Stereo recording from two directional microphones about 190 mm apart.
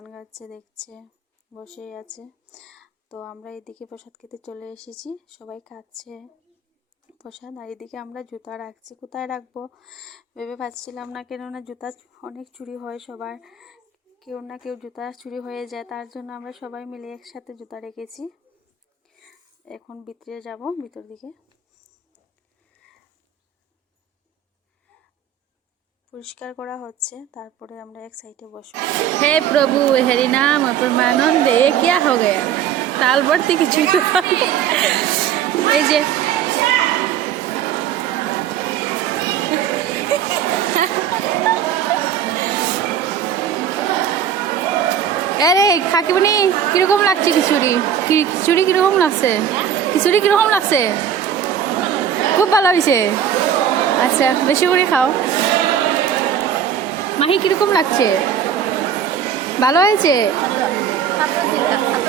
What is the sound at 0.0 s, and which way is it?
Speech, centre (ahead or behind).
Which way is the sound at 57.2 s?
25° left (ahead or behind).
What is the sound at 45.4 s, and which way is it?
A woman's voice, 20° left (ahead or behind).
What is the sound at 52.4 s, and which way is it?
A woman's voice, 15° left (ahead or behind).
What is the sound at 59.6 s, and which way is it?
A woman's voice, 20° left (ahead or behind).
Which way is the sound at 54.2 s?
10° left (ahead or behind).